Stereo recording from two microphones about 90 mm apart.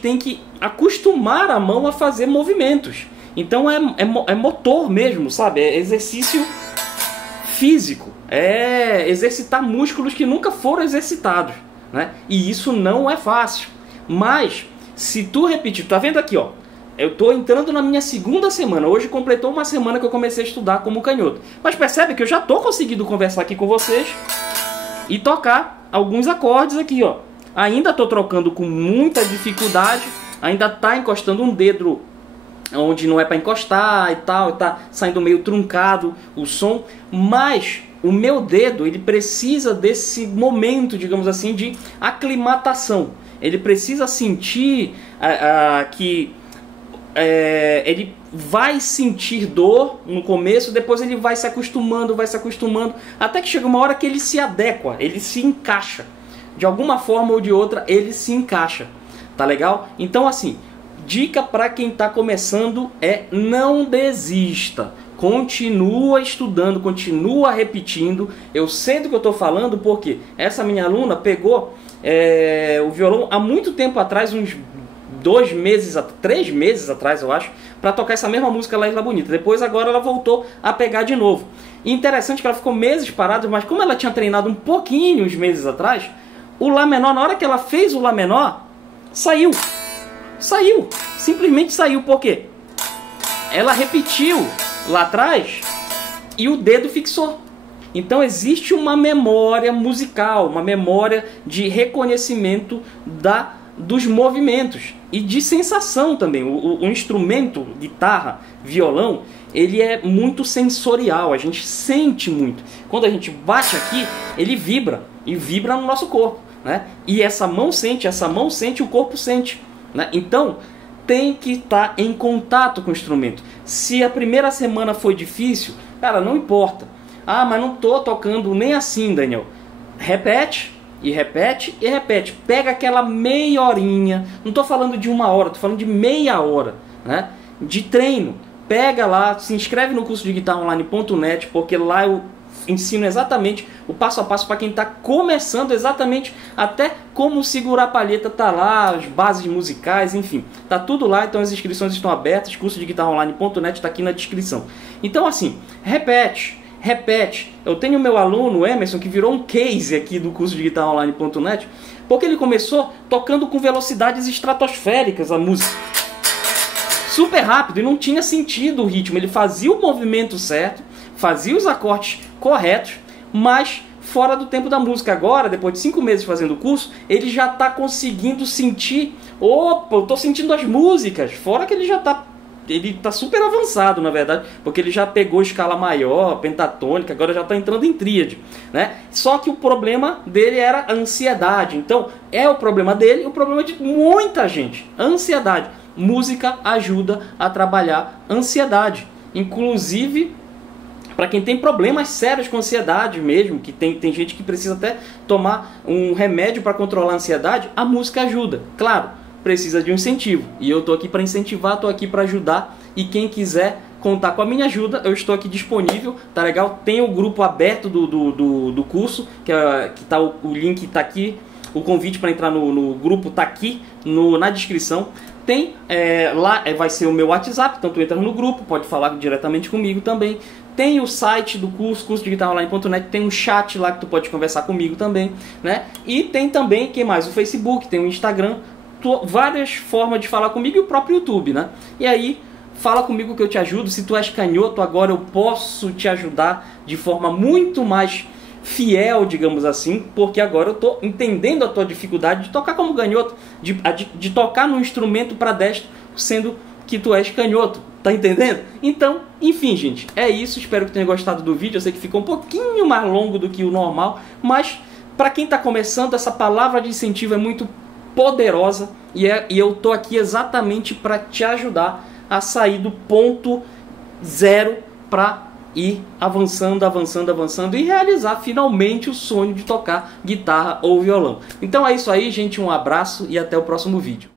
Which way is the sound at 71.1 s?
10° left (ahead or behind).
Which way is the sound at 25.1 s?
15° left (ahead or behind).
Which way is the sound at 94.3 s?
Centre (ahead or behind).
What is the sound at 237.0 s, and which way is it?
Speech, 5° left (ahead or behind).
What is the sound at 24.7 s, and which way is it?
Music, 35° left (ahead or behind).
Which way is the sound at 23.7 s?
Centre (ahead or behind).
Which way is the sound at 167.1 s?
10° left (ahead or behind).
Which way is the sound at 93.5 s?
10° left (ahead or behind).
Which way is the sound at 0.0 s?
10° left (ahead or behind).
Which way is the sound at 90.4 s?
15° left (ahead or behind).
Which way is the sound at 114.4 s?
10° left (ahead or behind).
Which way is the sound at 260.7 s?
10° left (ahead or behind).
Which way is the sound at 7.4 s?
10° left (ahead or behind).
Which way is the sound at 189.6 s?
15° left (ahead or behind).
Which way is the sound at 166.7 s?
Centre (ahead or behind).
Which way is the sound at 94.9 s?
15° left (ahead or behind).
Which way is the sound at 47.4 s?
10° left (ahead or behind).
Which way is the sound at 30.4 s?
15° left (ahead or behind).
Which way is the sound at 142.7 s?
5° left (ahead or behind).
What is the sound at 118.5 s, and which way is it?
Speech, 10° left (ahead or behind).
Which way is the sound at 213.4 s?
10° left (ahead or behind).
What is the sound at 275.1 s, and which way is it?
Speech, 10° left (ahead or behind).